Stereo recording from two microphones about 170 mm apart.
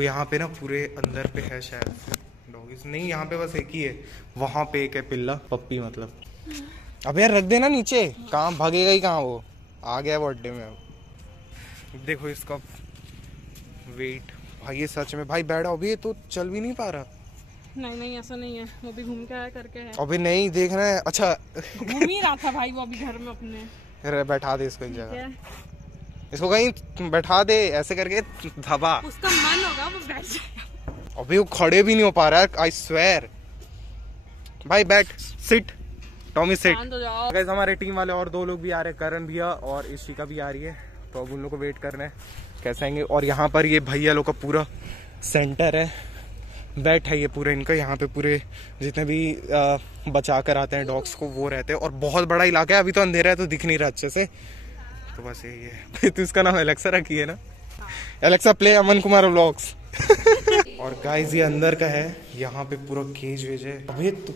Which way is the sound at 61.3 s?
40° right (ahead or behind).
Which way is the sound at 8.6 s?
35° right (ahead or behind).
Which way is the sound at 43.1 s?
25° right (ahead or behind).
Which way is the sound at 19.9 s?
25° right (ahead or behind).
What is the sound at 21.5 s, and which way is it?
Speech, centre (ahead or behind).